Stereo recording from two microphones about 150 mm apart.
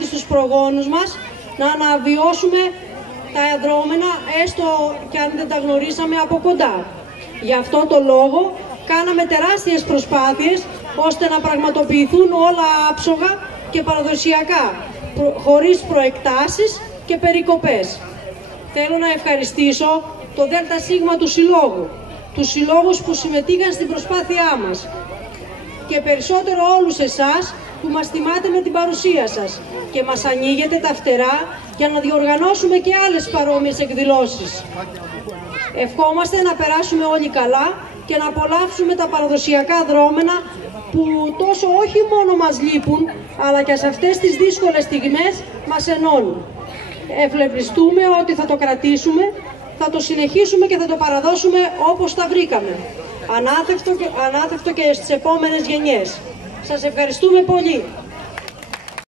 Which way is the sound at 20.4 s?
40° right (ahead or behind).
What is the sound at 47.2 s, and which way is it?
A woman's voice, 40° right (ahead or behind).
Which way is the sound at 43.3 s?
40° right (ahead or behind).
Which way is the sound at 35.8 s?
40° right (ahead or behind).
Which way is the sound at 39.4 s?
40° right (ahead or behind).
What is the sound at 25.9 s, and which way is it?
A woman's voice, 40° right (ahead or behind).